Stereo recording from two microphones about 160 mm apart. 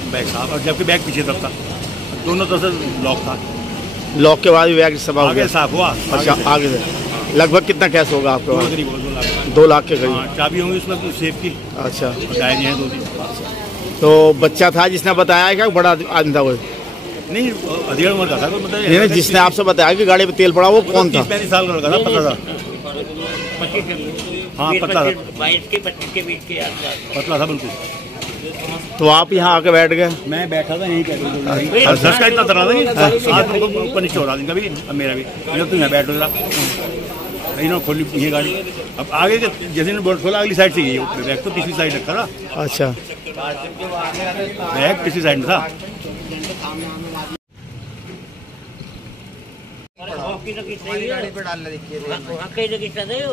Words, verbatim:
Bag साहब, जबकि bag पीछे तरफ था, दोनों तरफ से लॉक था। लॉक के बाद बैग सब आगे साफ हुआ। अच्छा, आगे से लगभग कितना कैश होगा आपको? दो लाख दो लाख के करीब। चाबी होंगी उसमें सेफ की। अच्छा, डायरी है दो तीन। तो बच्चा था जिसने बताया क्या बड़ा आदमी था? कोई नहीं, अधिक उम्र का था। मतलब जिसने आपसे बताया कि गाड़ी में तेल पड़ा वो कौन था? पैंतीस साल का लड़का था, पता था। हाँ पता था, बाईस के पच्चीस के बीच के पतला था बिल्कुल। तो आप यहाँ आके बैठ गए? मैं बैठा था यहीं पे। का इतना तरह था कनिष्ठ हो रहा था कभी मेरा भी, जब तुम यहाँ बैठो जरा, इन्होंने खोली ये गाड़ी। अब आगे जैसे बोर्ड खोला अगली साइड से गई, बैग तो पिछली साइड रखा था। अच्छा, बैग पिछली साइड में था। गाड़ी पे डाल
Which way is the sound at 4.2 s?
Centre (ahead or behind).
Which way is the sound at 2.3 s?
5° right (ahead or behind).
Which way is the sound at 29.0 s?
10° right (ahead or behind).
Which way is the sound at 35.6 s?
20° right (ahead or behind).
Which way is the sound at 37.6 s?
5° right (ahead or behind).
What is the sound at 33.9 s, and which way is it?
Speech, 10° right (ahead or behind).